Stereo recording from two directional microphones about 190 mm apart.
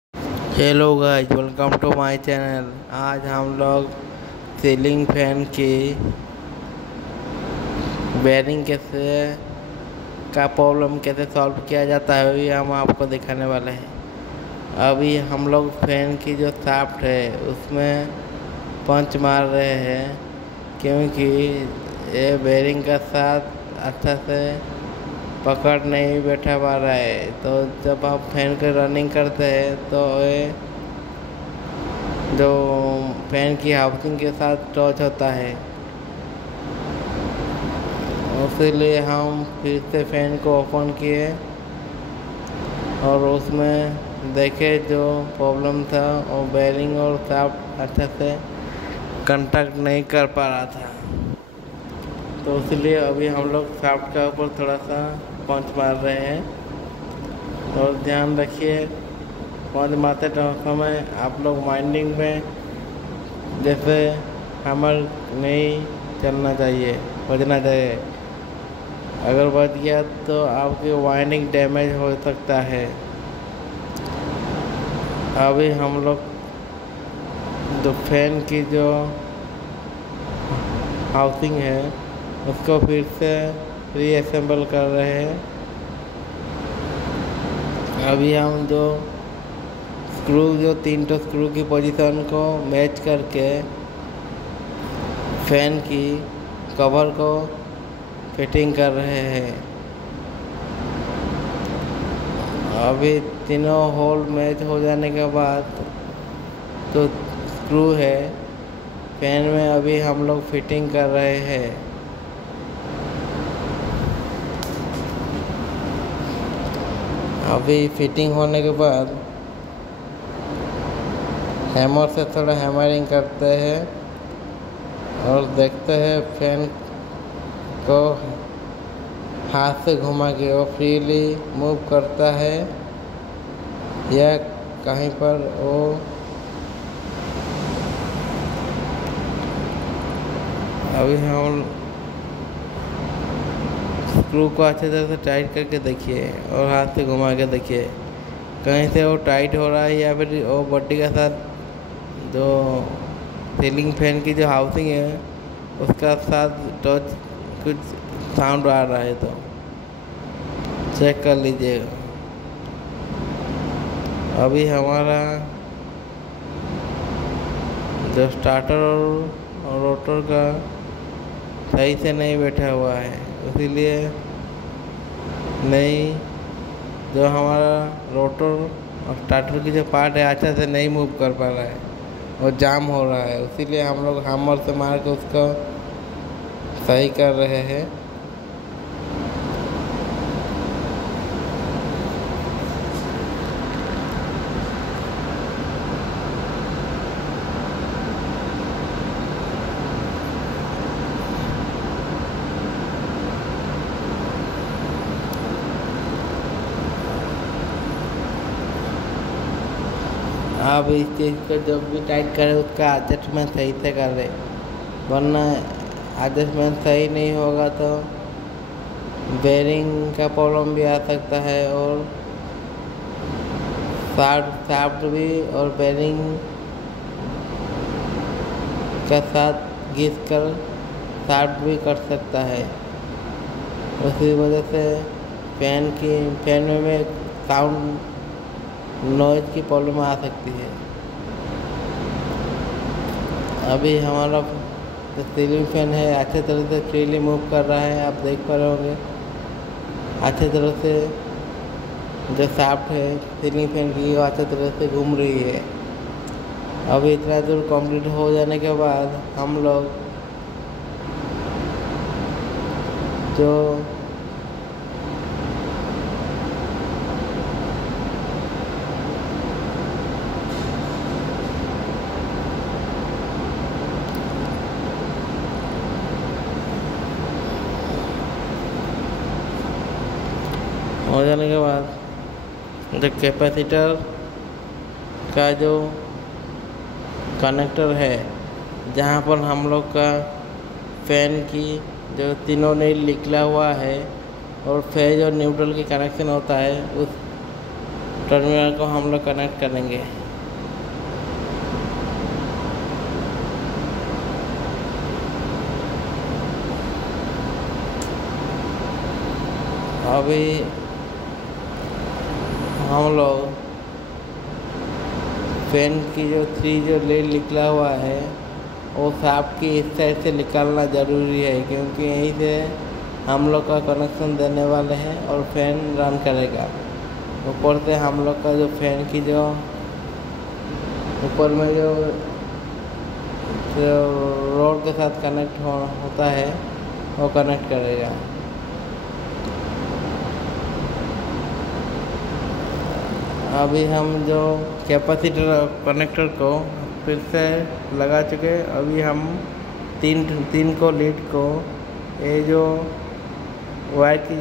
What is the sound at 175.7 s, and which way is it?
A man's voice, 40° left (ahead or behind).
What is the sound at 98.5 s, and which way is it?
Speech, 35° left (ahead or behind).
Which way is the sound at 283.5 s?
35° left (ahead or behind).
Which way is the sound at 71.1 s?
40° left (ahead or behind).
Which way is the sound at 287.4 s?
30° left (ahead or behind).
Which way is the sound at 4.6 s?
50° left (ahead or behind).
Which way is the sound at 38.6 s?
35° left (ahead or behind).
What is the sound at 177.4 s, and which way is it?
A man's voice, 35° left (ahead or behind).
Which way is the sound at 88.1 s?
35° left (ahead or behind).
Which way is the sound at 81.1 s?
35° left (ahead or behind).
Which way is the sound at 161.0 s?
45° left (ahead or behind).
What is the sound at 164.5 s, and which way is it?
A man's voice, 40° left (ahead or behind).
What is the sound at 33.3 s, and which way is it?
Speech, 40° left (ahead or behind).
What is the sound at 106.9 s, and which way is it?
Speech, 30° left (ahead or behind).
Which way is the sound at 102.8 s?
30° left (ahead or behind).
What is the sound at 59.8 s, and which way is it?
A man's voice, 40° left (ahead or behind).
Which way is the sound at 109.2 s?
30° left (ahead or behind).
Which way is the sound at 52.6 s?
40° left (ahead or behind).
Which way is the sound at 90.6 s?
35° left (ahead or behind).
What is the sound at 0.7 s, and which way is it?
Speech, 60° left (ahead or behind).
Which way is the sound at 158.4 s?
45° left (ahead or behind).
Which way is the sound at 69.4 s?
35° left (ahead or behind).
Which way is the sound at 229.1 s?
25° left (ahead or behind).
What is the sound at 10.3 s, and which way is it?
Speech, 45° left (ahead or behind).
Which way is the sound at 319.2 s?
25° left (ahead or behind).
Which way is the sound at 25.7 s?
40° left (ahead or behind).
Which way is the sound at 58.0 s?
45° left (ahead or behind).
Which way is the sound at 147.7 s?
45° left (ahead or behind).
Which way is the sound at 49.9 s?
50° left (ahead or behind).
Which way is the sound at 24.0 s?
35° left (ahead or behind).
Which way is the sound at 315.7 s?
25° left (ahead or behind).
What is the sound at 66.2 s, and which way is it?
A man's voice, 40° left (ahead or behind).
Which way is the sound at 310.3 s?
30° left (ahead or behind).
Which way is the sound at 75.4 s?
35° left (ahead or behind).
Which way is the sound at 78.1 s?
35° left (ahead or behind).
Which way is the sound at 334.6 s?
25° left (ahead or behind).